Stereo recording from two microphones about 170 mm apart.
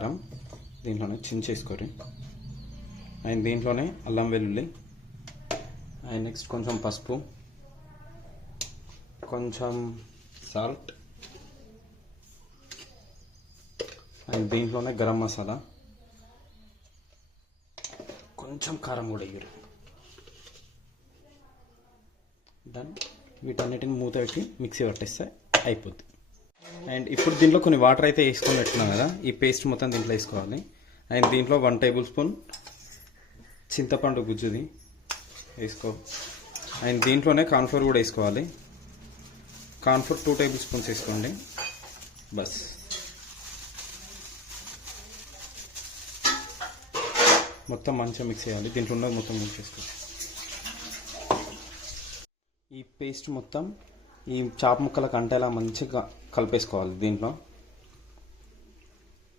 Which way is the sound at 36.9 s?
65° left (ahead or behind).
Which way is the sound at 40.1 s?
85° left.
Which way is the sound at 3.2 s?
50° left (ahead or behind).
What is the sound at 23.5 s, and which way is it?
Speech, 45° left (ahead or behind).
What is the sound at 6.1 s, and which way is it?
Speech, 25° left (ahead or behind).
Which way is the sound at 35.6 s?
50° left (ahead or behind).